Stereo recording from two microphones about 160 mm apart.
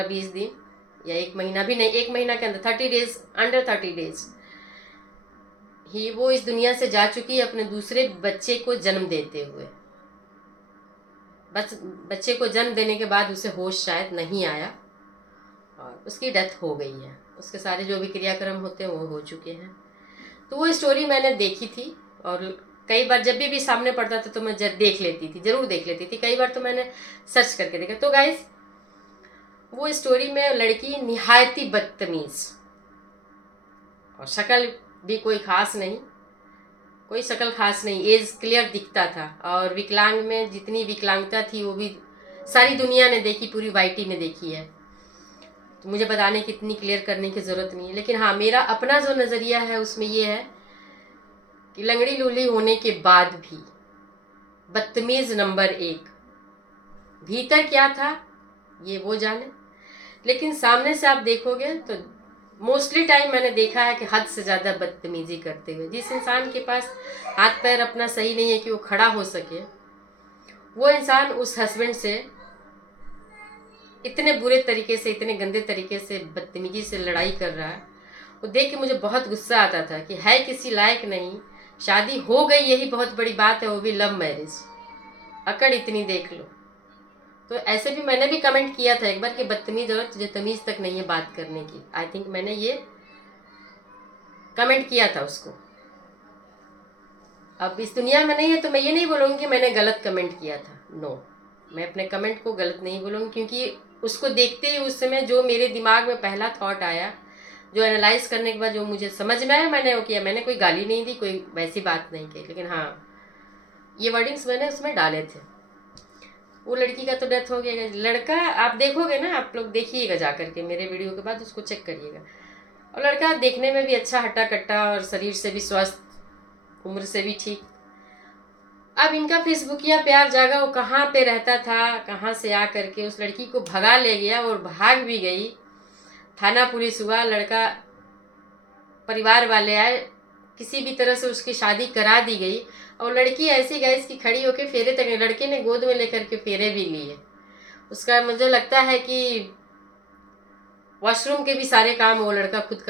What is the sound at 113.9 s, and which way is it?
A woman's voice, 20° right (ahead or behind).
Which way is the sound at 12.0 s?
10° right (ahead or behind).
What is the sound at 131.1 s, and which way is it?
Speech, 15° right (ahead or behind).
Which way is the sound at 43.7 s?
15° right (ahead or behind).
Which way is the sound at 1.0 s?
10° right (ahead or behind).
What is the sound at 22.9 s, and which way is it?
A woman's voice, 10° right (ahead or behind).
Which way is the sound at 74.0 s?
15° right (ahead or behind).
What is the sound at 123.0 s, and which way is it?
A woman's voice, 10° right (ahead or behind).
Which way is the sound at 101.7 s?
15° right (ahead or behind).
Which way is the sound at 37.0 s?
10° right (ahead or behind).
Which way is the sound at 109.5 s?
10° right (ahead or behind).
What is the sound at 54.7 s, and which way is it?
A woman's voice, 15° right (ahead or behind).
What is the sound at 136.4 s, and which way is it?
Speech, 15° right (ahead or behind).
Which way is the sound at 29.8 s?
15° right (ahead or behind).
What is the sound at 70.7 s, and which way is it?
A woman's voice, 15° right (ahead or behind).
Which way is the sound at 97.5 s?
10° right (ahead or behind).